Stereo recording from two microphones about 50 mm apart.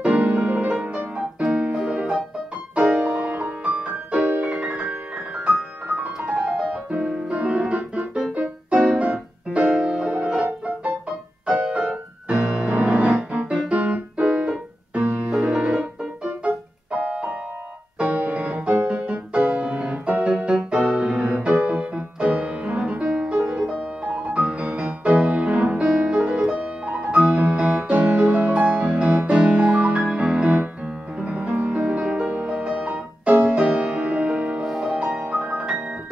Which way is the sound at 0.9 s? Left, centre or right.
Right.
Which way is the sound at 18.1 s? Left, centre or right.
Right.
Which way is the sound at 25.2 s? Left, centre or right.
Right.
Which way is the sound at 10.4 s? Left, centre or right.
Right.